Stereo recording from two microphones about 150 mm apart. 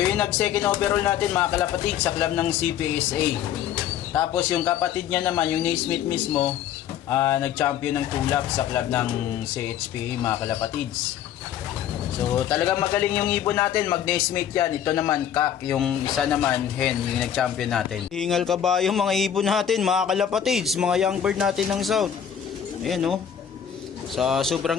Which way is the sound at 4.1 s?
15° left (ahead or behind).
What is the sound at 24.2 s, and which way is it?
Speech, centre (ahead or behind).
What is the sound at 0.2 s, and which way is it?
A man's voice, 10° left (ahead or behind).